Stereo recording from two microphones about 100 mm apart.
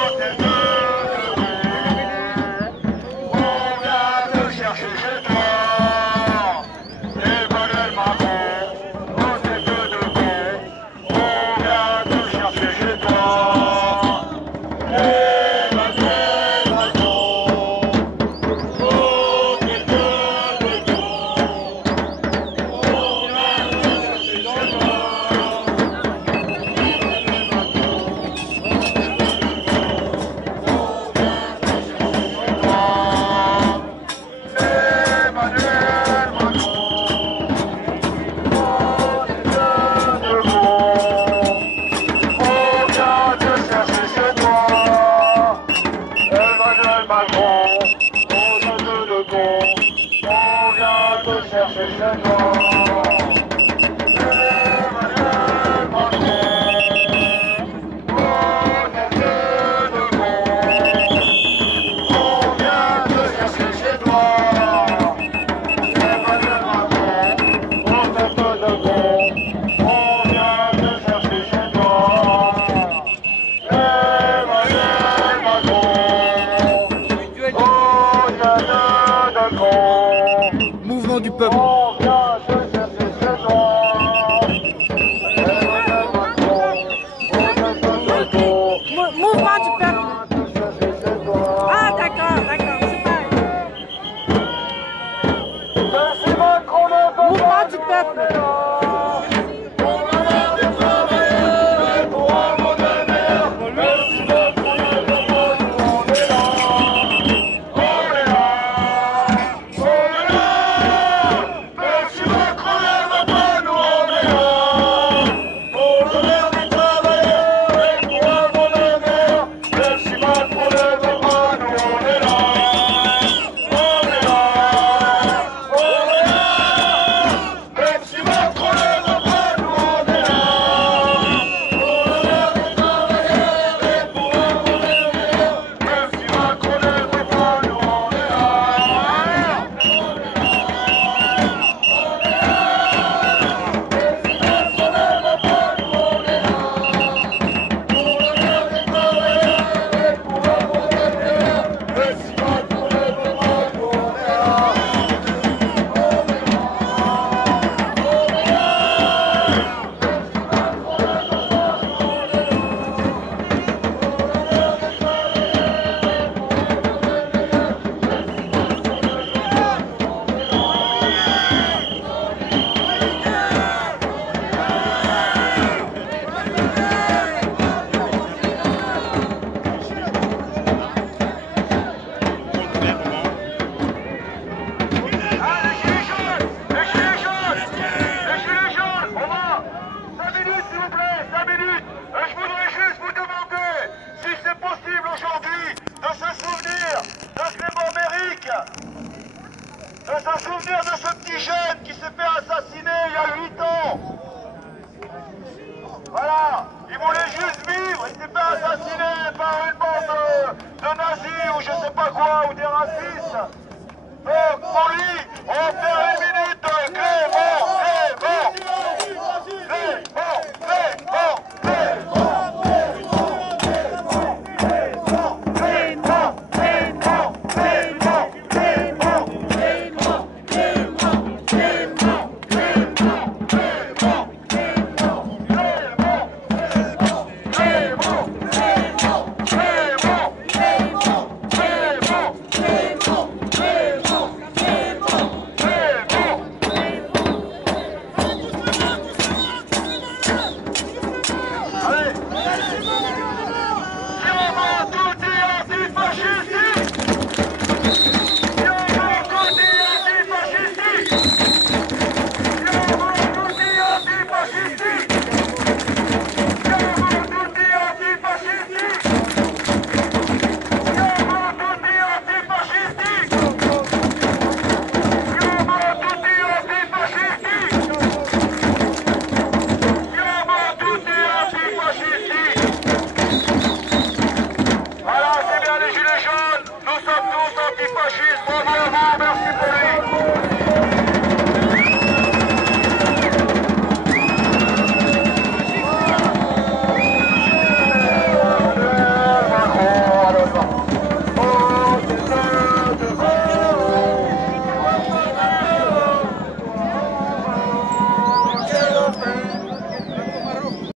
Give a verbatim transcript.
Mouvement du peuple. Mouvement du peuple. Ah d'accord, d'accord, c'est pareil. Mouvement du peuple. De se souvenir de ce petit jeune qui s'est fait assassiner il y a huit ans. Voilà, il voulait juste vivre, il s'est fait assassiner par une bande de, de nazis ou je sais pas quoi, ou des racistes. Donc pour lui, on va faire une minute de Clément, Clément, Clément, Clément, Clément.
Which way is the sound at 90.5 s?
15° left (ahead or behind).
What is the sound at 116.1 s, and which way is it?
Music, 10° left (ahead or behind).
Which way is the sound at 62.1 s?
15° left (ahead or behind).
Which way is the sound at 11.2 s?
20° left (ahead or behind).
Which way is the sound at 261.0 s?
20° left (ahead or behind).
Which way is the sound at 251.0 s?
15° left (ahead or behind).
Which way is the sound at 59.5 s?
10° left (ahead or behind).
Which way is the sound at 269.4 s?
20° left (ahead or behind).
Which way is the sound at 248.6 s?
20° left (ahead or behind).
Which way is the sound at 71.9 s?
25° left (ahead or behind).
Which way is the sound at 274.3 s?
25° left (ahead or behind).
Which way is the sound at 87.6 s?
20° left (ahead or behind).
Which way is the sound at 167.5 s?
15° left (ahead or behind).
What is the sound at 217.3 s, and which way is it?
Crowd, 5° right (ahead or behind).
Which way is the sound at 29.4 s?
25° left (ahead or behind).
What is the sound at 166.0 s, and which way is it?
Music, 15° left (ahead or behind).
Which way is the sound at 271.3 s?
30° left (ahead or behind).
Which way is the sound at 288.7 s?
20° left (ahead or behind).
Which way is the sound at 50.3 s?
30° left (ahead or behind).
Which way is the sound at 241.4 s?
10° left (ahead or behind).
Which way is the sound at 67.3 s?
20° left (ahead or behind).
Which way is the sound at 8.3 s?
20° left (ahead or behind).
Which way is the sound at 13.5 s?
15° left (ahead or behind).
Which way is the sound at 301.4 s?
15° left (ahead or behind).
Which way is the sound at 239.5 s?
10° left (ahead or behind).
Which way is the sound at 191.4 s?
25° left (ahead or behind).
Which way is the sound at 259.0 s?
35° left (ahead or behind).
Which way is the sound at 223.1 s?
10° right (ahead or behind).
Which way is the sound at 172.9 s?
15° left (ahead or behind).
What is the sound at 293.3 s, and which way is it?
Music, 15° left (ahead or behind).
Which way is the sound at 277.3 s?
25° left (ahead or behind).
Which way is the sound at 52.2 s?
15° left (ahead or behind).